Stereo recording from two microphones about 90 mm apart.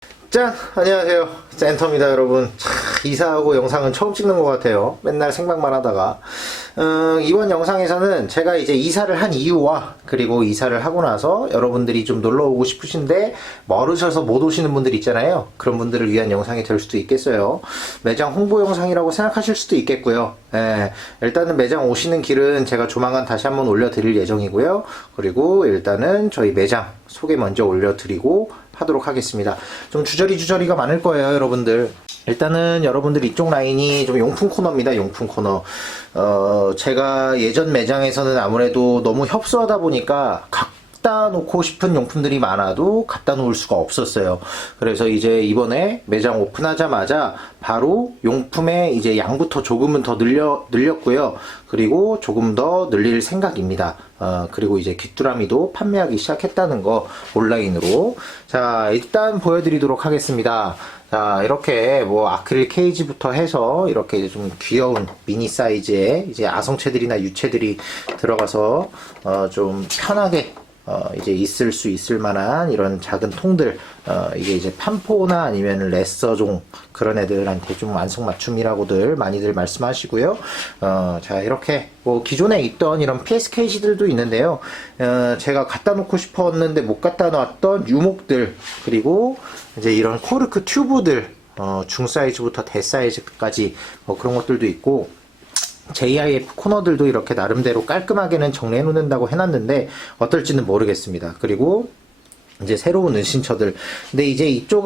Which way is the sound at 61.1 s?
5° right (ahead or behind).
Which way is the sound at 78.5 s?
50° right (ahead or behind).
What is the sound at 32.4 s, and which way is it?
Speech, 15° right (ahead or behind).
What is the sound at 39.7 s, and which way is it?
Speech, 20° right (ahead or behind).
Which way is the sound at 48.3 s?
20° right (ahead or behind).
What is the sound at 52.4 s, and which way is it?
Speech, 10° right (ahead or behind).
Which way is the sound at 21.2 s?
5° right (ahead or behind).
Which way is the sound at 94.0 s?
15° right (ahead or behind).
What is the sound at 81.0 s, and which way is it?
Speech, 5° right (ahead or behind).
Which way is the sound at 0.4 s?
5° right (ahead or behind).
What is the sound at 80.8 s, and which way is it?
Speech, 15° right (ahead or behind).